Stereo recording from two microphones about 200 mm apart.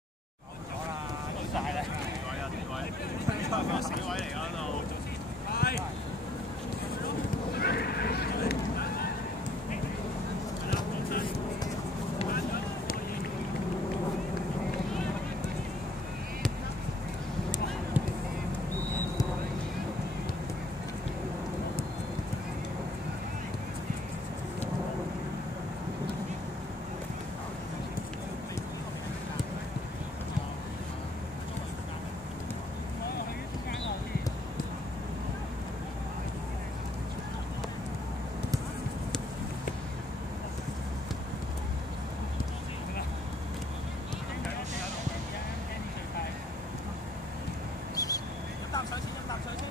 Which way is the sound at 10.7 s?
50° left (ahead or behind).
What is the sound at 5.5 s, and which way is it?
Boat, 50° left (ahead or behind).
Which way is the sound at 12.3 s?
45° left (ahead or behind).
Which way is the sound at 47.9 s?
15° left (ahead or behind).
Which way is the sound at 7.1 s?
50° left (ahead or behind).